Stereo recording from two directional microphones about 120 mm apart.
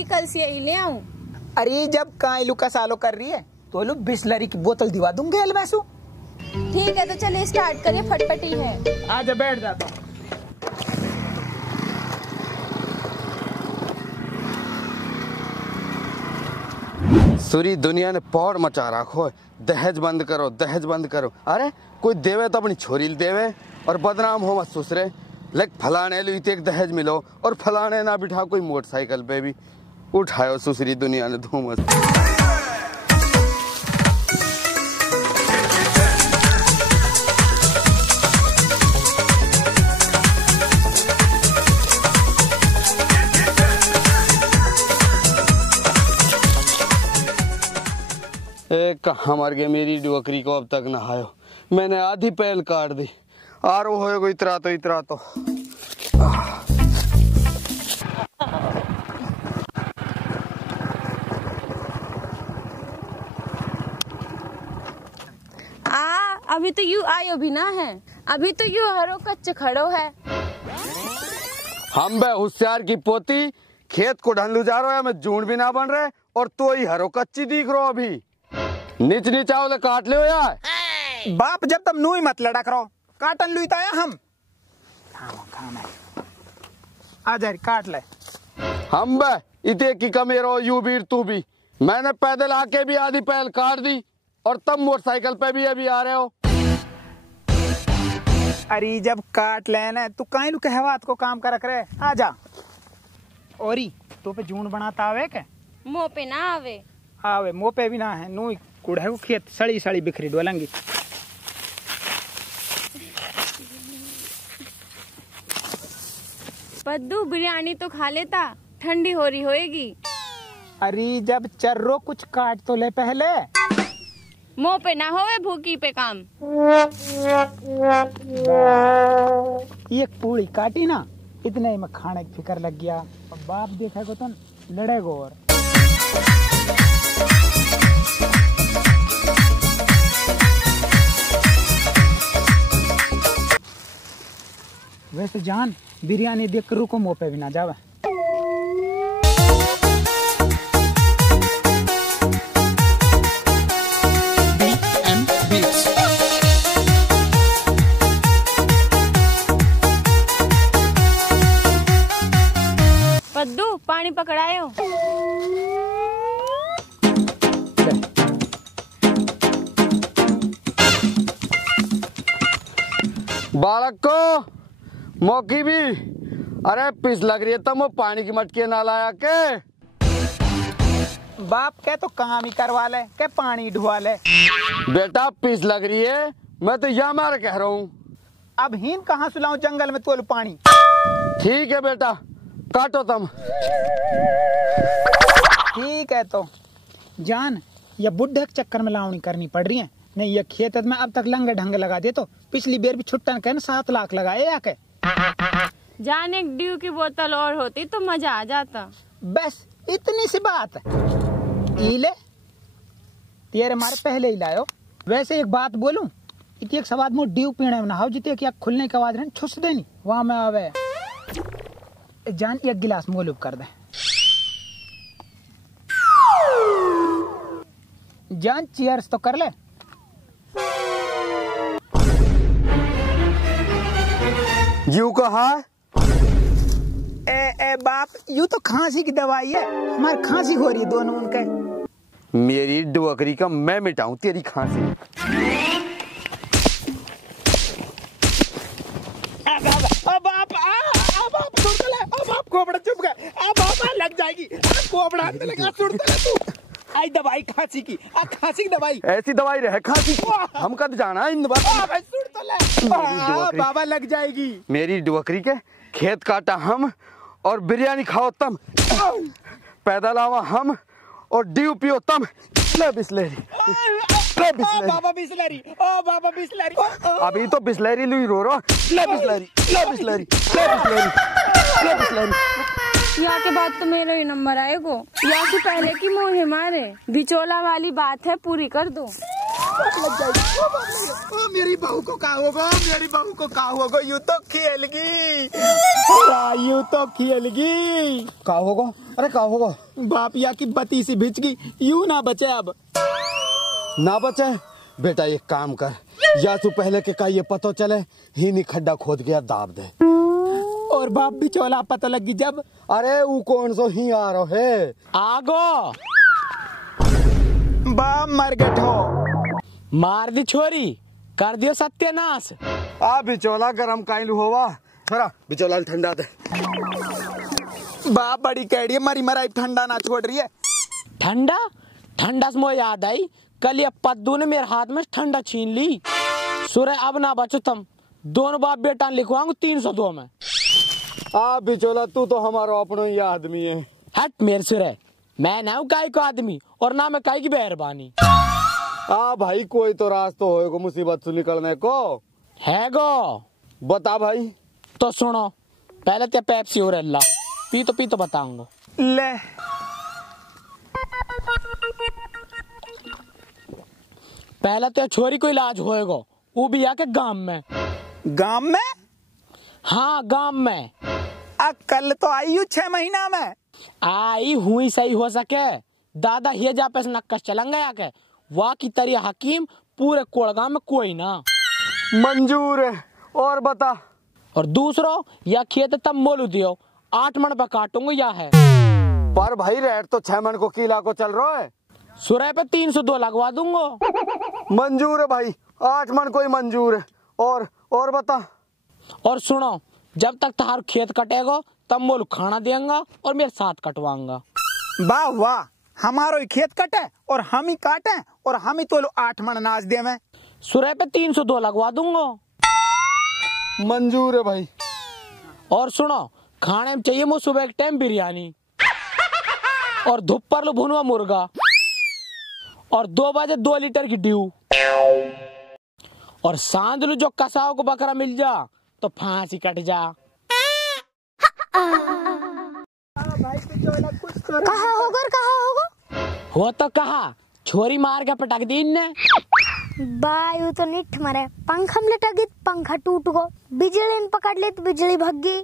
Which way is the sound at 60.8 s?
25° left (ahead or behind).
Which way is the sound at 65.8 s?
25° left (ahead or behind).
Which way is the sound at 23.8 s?
35° left (ahead or behind).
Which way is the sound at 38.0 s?
5° right (ahead or behind).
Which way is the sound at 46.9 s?
5° right (ahead or behind).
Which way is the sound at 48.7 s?
55° left (ahead or behind).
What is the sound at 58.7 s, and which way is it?
Vehicle, 20° left (ahead or behind).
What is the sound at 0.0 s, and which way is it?
A woman's voice, 25° left (ahead or behind).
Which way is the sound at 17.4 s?
35° left (ahead or behind).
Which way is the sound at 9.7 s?
25° left (ahead or behind).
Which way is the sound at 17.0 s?
Centre (ahead or behind).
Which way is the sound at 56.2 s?
20° left (ahead or behind).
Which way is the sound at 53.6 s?
15° left (ahead or behind).